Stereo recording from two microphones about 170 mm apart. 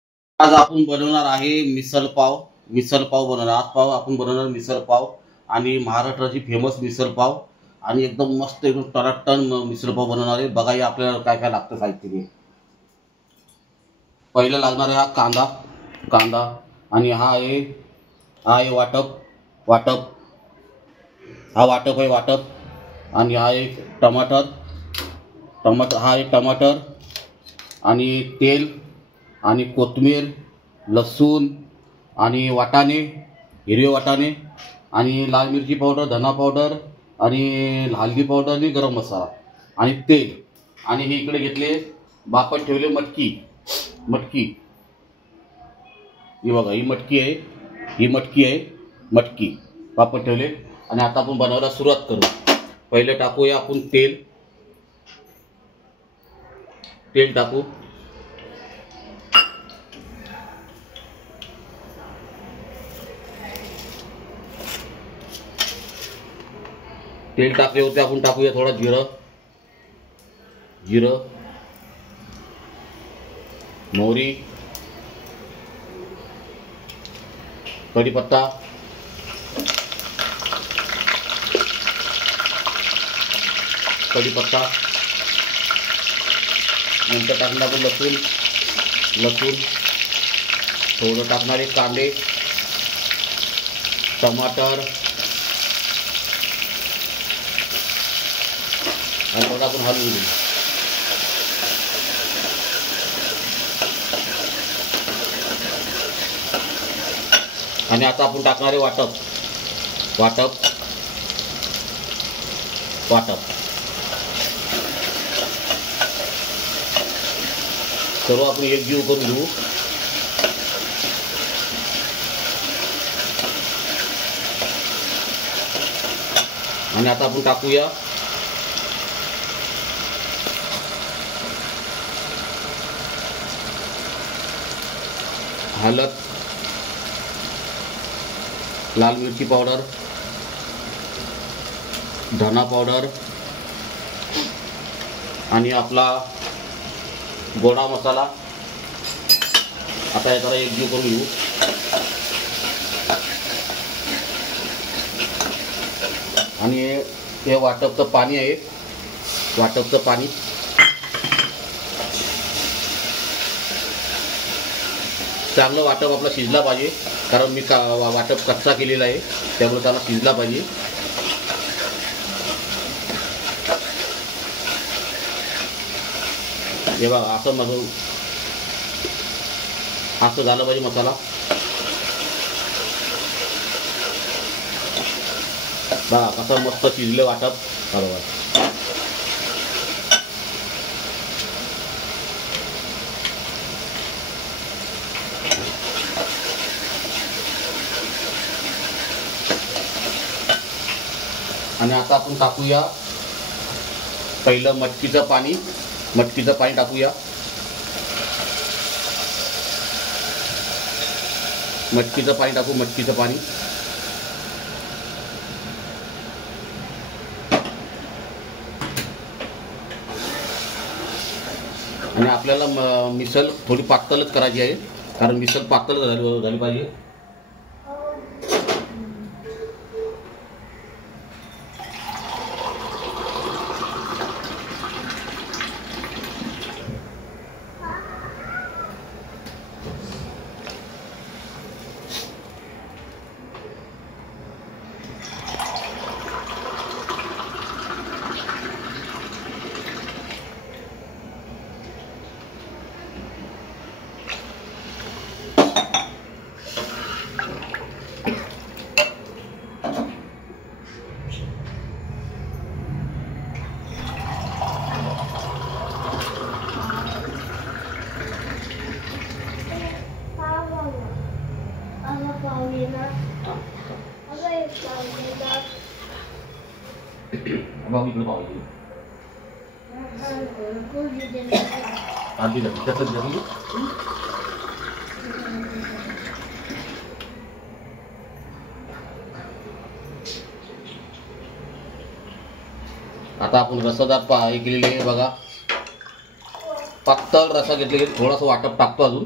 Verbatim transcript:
आज आपण बनवणार आहे मिसळ पाव। मिसळ पाव बनवणार आज पाव आपण बनवणार मिसळ पाव आणि महाराष्ट्राची फेमस मिसळ पाव आणि एकदम मस्त एकदम टनाटन मिसळ पाव बनवणार आहे। बघा या आपल्याला काय काय लागतं साहित्य। पहिला लागणार आहे हा कांदा कांदा आणि हा आहे हा आहे वाटप वाटप हा वाटप आहे वाटप आणि हा एक टमाटर टमाटर हा एक टमाटर आणि तेल आणि कोथिंबीर लसूण आणि वाटाणे हिरवे वाटाणे आणि लाल मिरची पावडर धना पावडर आणि हळदी पावडर आणि गरम मसाला आणि तेल आणि हे इकडे घेतले बापट ठेवले मटकी मटकी ही बघा ही मटकी आहे ही मटकी आहे मटकी बापट ठेवले आणि आता आपण बनवायला सुरुवात करू। पहिले टाकूया आपण तेल तेल टाकू तेल टाकले होते आपण टाकूया थोडा जिरं जिरं मोहरी कढीपत्ता कढीपत्ता नंतर टाकणार आपण लसूण लसूण थोडं टाकणारे कांदे टमाटर आणि थोडं आपण हलवून घेऊ। आणि आता आपण टाकणारे वाटप वाटप वाटप सर्व आपण एकजीव करून घेऊ। आणि आता आपण टाकूया हळद लाल मिरची पावडर धना पावडर आणि आपला गोडा मसाला। आता याला एकजीव करून घेऊ। आणि हे वाटपचं पाणी आहे वाटपचं पाणी चांगलं वाटप आपला शिजला पाहिजे कारण मी का वाटप कच्चा केलेला आहे त्यामुळे त्याला शिजला पाहिजे। हे बघा असं मग असं झालं पाहिजे मसाला बघा कसं मस्त शिजले वाटप बरोबर। आणि आता आपण टाकूया पहिलं मटकीचं पाणी मटकीचं पाणी टाकूया मटकीचं पाणी टाकू मटकीचं पाणी आणि आपल्याला मिसळ थोडी पातळच करायची आहे कारण मिसळ पातळ झाली झाली पाहिजे। Abang ibu bawa ini. Tadi dah kita terjadi. आता आपण रसादार पा हे केलेले आहे बघा पातळ रसा घेतले थोडासा वाटप टाकतो अजून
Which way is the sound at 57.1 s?
50° left (ahead or behind).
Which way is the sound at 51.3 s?
35° left (ahead or behind).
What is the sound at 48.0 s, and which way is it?
Speech, 40° left (ahead or behind).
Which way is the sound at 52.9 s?
55° left (ahead or behind).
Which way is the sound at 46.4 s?
25° left (ahead or behind).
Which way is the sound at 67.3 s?
65° left (ahead or behind).